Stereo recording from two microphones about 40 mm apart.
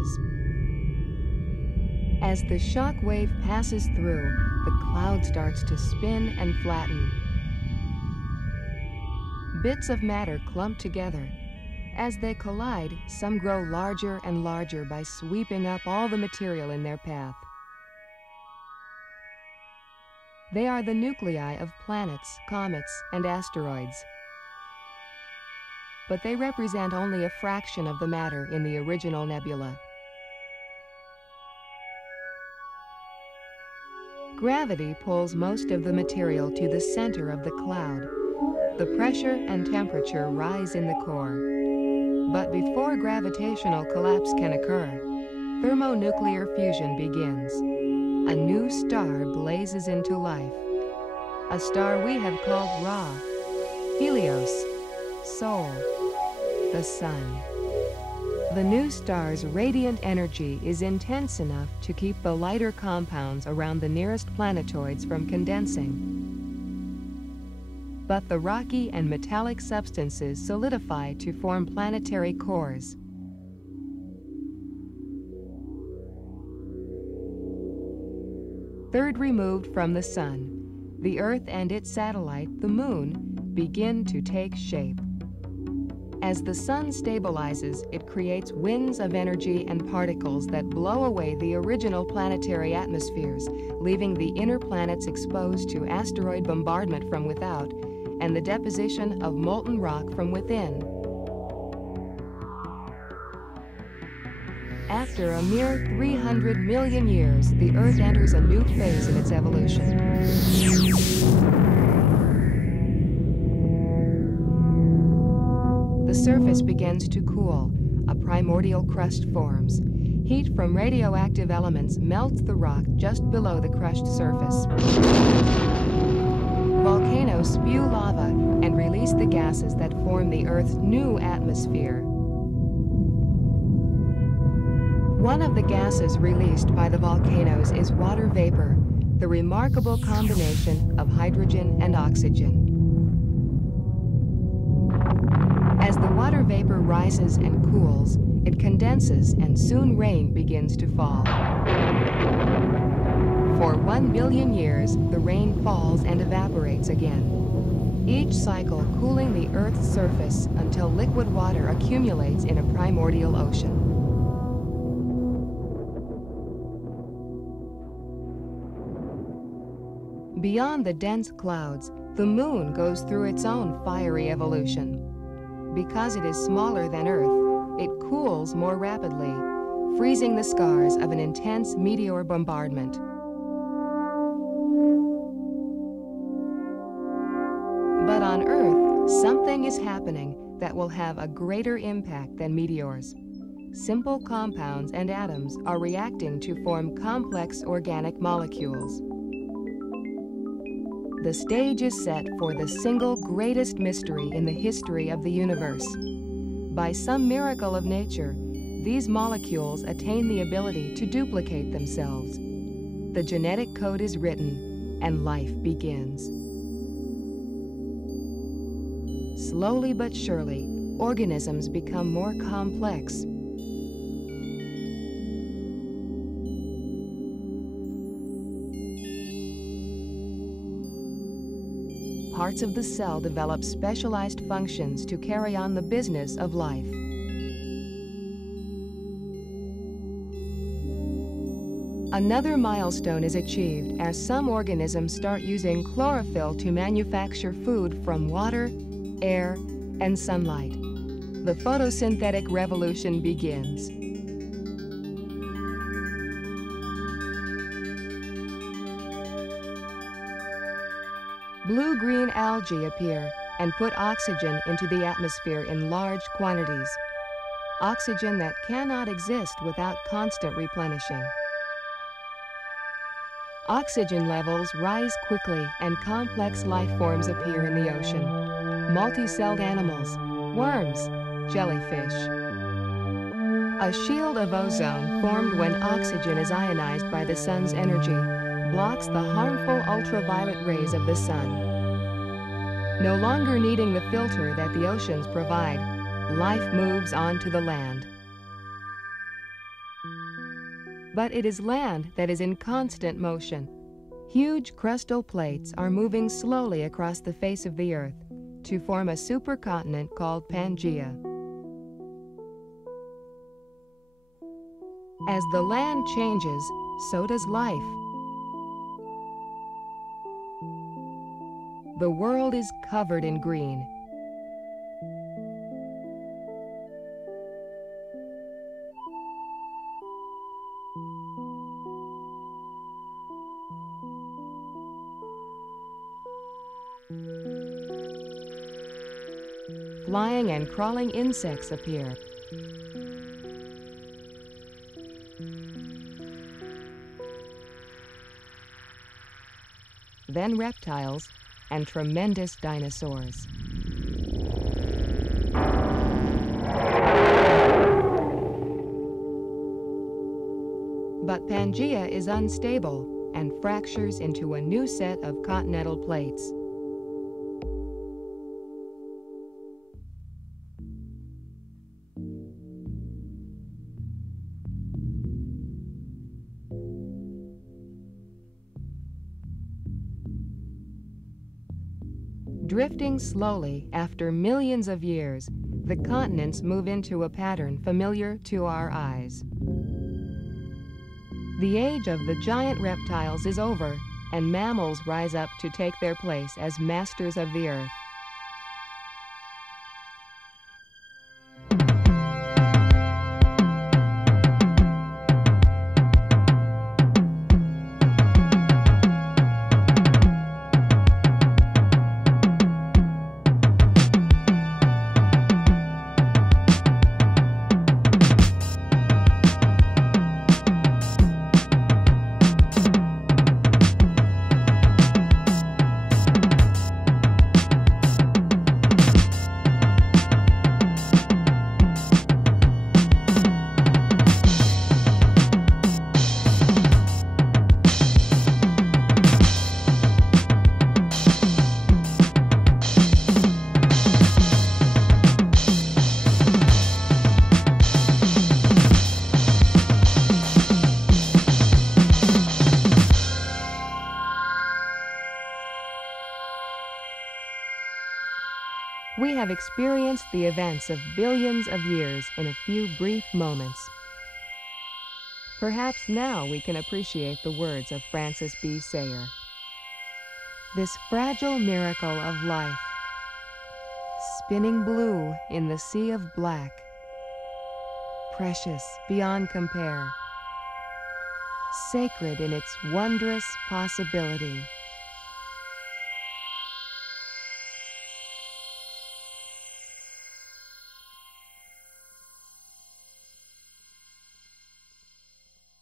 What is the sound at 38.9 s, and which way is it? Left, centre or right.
Speech, centre.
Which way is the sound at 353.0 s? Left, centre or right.
Left.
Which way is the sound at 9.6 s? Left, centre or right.
Centre.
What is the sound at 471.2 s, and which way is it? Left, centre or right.
Speech, centre.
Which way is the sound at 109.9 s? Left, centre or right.
Left.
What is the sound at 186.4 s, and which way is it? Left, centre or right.
Music, left.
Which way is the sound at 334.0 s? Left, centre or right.
Left.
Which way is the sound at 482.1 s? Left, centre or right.
Left.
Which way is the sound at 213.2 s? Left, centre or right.
Centre.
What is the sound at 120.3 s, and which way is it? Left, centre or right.
Speech, centre.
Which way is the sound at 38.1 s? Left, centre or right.
Left.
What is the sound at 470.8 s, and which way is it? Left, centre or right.
Speech, centre.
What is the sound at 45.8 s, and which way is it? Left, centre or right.
Speech, centre.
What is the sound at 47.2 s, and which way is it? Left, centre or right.
Music, centre.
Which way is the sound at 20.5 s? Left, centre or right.
Centre.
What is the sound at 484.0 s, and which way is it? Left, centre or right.
Music, left.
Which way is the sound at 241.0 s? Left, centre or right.
Left.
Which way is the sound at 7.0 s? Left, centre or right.
Left.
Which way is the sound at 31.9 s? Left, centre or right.
Left.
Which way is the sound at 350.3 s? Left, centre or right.
Left.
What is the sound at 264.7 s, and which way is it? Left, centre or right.
Speech, centre.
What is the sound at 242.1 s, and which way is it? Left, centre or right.
Speech, centre.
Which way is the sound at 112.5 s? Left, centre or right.
Left.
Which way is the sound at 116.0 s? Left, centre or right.
Centre.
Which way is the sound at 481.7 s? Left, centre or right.
Centre.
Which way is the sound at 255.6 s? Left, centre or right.
Left.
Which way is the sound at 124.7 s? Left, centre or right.
Left.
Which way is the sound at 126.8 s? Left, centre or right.
Centre.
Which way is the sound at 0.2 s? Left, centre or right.
Left.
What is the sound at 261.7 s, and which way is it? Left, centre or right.
Speech, centre.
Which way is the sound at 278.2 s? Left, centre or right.
Left.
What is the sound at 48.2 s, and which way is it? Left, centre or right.
Speech, centre.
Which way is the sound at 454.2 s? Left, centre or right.
Left.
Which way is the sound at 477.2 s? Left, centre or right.
Left.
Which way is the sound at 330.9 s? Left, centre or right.
Left.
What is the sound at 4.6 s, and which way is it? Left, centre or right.
Speech, centre.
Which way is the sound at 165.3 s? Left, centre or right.
Left.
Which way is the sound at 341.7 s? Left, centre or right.
Left.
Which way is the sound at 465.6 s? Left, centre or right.
Left.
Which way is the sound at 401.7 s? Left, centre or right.
Left.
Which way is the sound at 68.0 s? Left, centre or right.
Centre.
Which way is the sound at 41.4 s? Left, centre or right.
Left.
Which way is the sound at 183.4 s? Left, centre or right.
Left.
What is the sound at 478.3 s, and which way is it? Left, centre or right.
Speech, centre.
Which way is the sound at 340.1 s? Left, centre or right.
Centre.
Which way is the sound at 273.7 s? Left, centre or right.
Centre.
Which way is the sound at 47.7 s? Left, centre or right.
Left.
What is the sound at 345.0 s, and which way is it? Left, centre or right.
Music, left.